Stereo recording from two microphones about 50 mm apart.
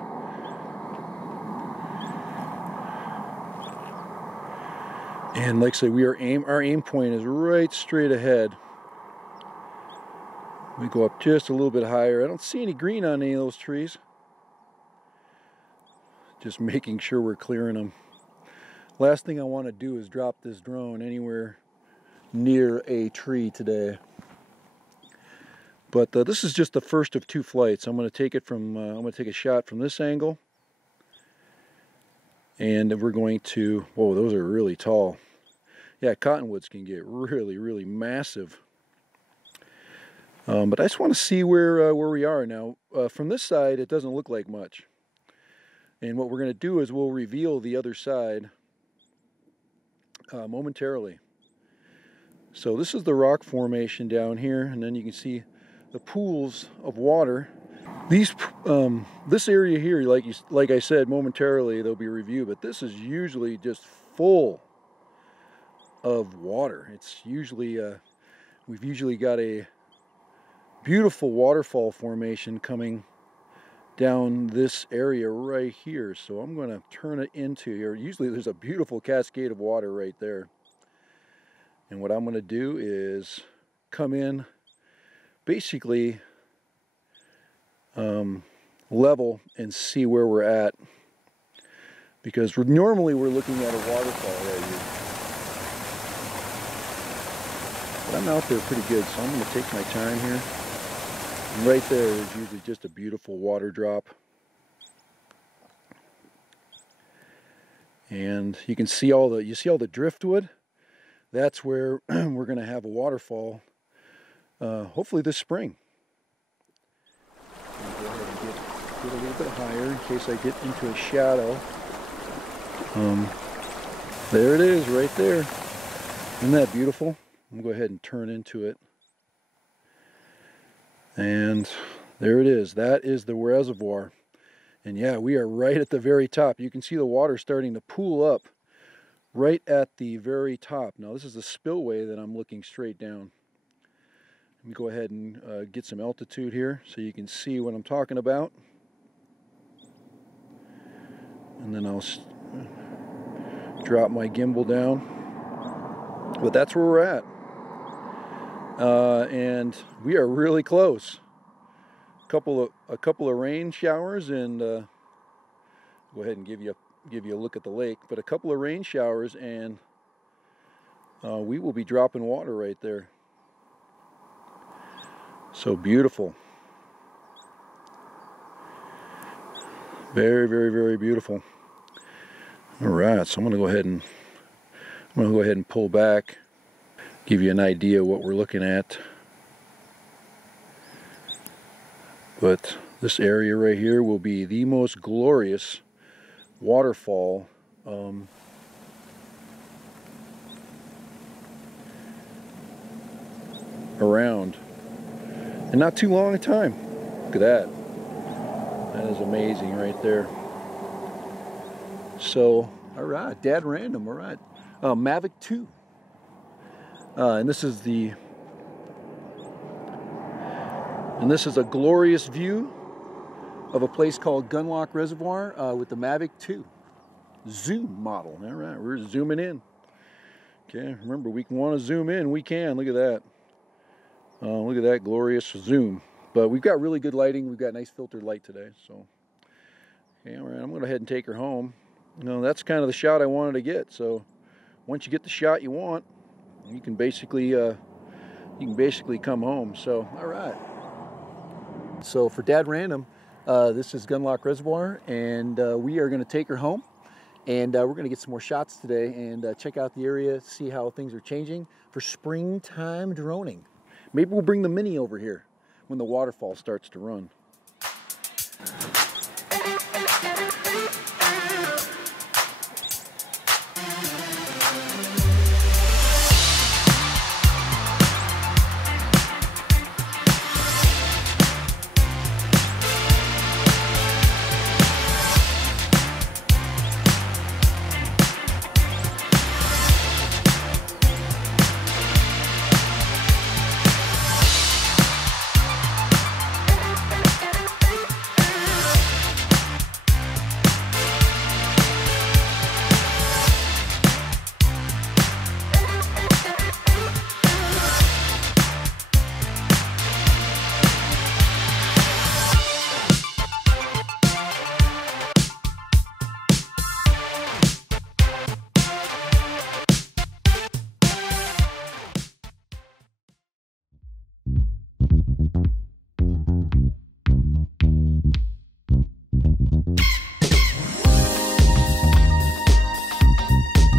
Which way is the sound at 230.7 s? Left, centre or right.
Centre.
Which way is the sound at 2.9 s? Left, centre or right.
Centre.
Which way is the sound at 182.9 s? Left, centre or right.
Centre.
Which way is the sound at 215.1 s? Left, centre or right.
Centre.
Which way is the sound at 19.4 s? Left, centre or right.
Right.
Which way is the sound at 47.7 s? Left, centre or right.
Centre.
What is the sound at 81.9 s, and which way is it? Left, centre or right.
Speech, centre.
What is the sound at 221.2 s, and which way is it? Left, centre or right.
Speech, centre.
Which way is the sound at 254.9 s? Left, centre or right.
Right.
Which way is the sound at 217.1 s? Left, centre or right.
Right.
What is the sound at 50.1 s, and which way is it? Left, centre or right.
Speech, centre.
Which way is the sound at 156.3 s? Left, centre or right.
Centre.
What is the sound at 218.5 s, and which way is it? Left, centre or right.
Vehicle, right.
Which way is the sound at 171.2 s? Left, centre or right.
Centre.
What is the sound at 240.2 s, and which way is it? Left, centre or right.
Speech, centre.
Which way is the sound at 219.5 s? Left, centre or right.
Left.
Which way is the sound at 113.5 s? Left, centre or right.
Centre.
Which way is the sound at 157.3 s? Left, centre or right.
Left.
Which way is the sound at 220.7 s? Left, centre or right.
Left.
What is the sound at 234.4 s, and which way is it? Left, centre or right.
Speech, centre.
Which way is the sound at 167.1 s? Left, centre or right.
Centre.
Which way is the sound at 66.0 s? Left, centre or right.
Centre.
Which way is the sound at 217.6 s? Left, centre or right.
Centre.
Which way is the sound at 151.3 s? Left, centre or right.
Centre.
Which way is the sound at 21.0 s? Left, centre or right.
Centre.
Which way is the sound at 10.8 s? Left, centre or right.
Centre.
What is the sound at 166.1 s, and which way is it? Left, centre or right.
Speech, centre.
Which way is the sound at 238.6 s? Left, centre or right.
Centre.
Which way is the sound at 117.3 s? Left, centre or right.
Centre.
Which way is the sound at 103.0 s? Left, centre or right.
Centre.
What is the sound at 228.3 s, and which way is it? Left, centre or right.
Speech, centre.